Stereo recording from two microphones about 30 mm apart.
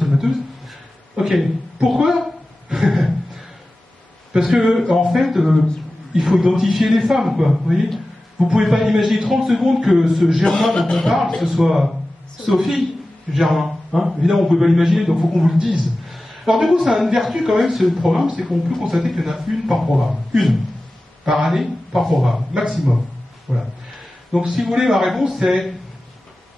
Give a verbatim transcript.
batteuse. Ok, pourquoi? Parce que, en fait, euh, il faut identifier les femmes, quoi, vous voyez. Vous pouvez pas imaginer trente secondes que ce Germain dont on parle, ce soit Sophie Germain. Hein, évidemment, on ne peut pas l'imaginer, donc il faut qu'on vous le dise. Alors du coup, ça a une vertu quand même, ce programme, c'est qu'on peut constater qu'il y en a une par programme. Une. Par année, par programme. Maximum. Voilà. Donc si vous voulez, ma réponse, c'est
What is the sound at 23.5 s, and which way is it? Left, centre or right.
A man's voice, right.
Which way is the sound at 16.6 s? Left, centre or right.
Centre.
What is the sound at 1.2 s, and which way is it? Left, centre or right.
A man's voice, centre.